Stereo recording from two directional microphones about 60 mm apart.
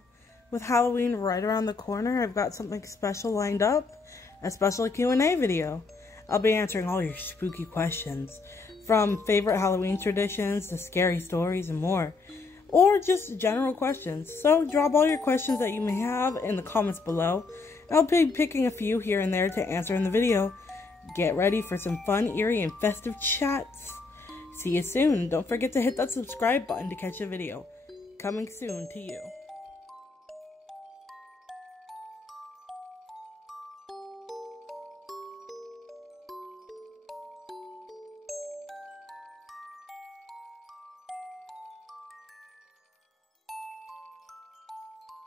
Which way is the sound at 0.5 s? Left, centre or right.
Left.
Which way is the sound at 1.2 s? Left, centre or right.
Left.